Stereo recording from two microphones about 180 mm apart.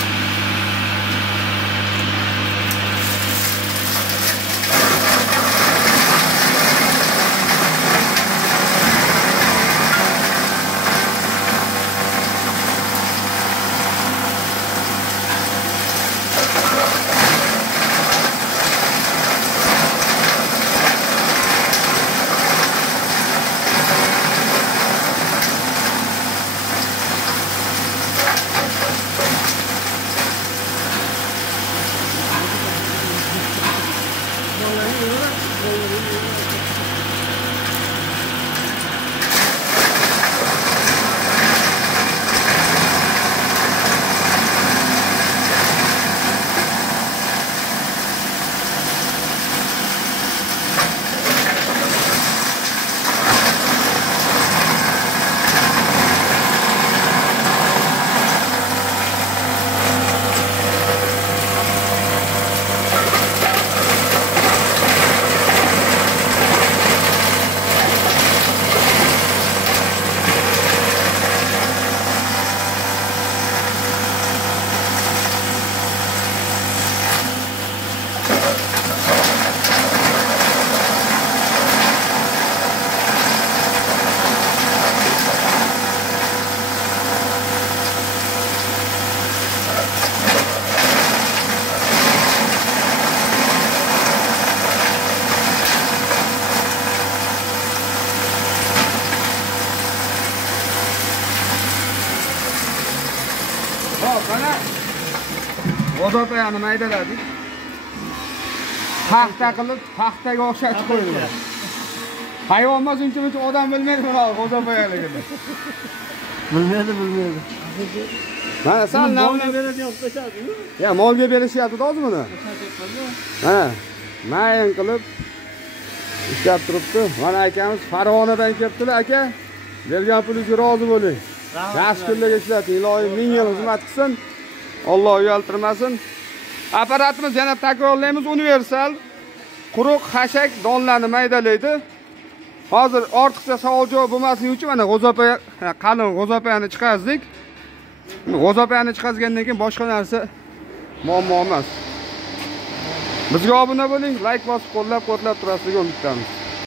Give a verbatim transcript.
Ozod ayağını maydaladik. Taxta qilib, taxtaga o'xshatib qo'ydilar. Hayvonmas uncha-muncha odam bilmaydi buni ozod ayağligini. Bilmaydi, bilmaydi. Mana sal molga beradigan qo'shadi-ku. Ya, molga berishyapti hozir buni. Ha, mayin qilib ishlab turibdi. Mana akamiz Farg'onadan kelibdilar, aka. Bergan pulingizga rozi bo'ling. Yaxshi kunlarga ishlating, iloyim ming yil xizmat qilsin. Alloh uyaltirmasin. Apparatimiz yana takrorlaymiz, universal quruq xashak donlarni maydalaydi. Hozir ortiqcha savol javob bo'lmasligi uchun mana g'o'zapa qalin g'o'zapani chiqazdik. G'o'zapani chiqazgandan keyin boshqa narsa muammo emas. Bizga obuna bo'ling, like bosib, qo'llab-quvvatlab turasizga umid qilamiz.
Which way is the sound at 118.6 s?
30° left (ahead or behind).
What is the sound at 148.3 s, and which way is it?
A man's voice, 20° left (ahead or behind).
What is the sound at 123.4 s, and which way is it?
Speech, 20° left (ahead or behind).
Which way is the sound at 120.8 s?
25° left (ahead or behind).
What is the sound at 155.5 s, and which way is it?
Speech, 5° right (ahead or behind).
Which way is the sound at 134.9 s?
5° left (ahead or behind).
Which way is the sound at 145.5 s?
10° left (ahead or behind).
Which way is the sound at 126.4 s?
25° left (ahead or behind).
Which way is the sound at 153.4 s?
10° left (ahead or behind).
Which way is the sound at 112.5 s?
30° left (ahead or behind).